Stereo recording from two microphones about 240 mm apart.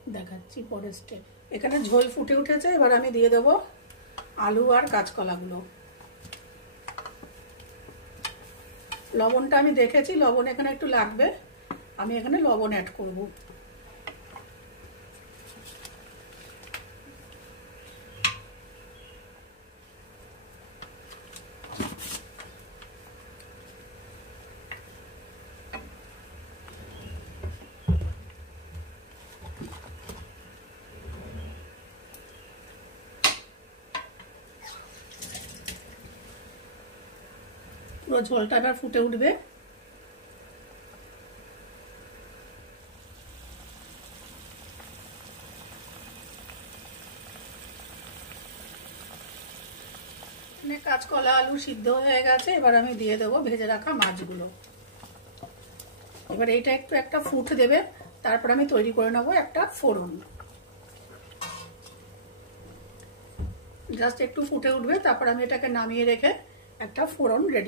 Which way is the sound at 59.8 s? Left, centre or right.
Left.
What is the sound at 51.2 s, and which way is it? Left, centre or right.
A woman's voice, left.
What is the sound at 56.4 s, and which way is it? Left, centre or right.
A woman's voice, left.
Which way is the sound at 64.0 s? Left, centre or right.
Left.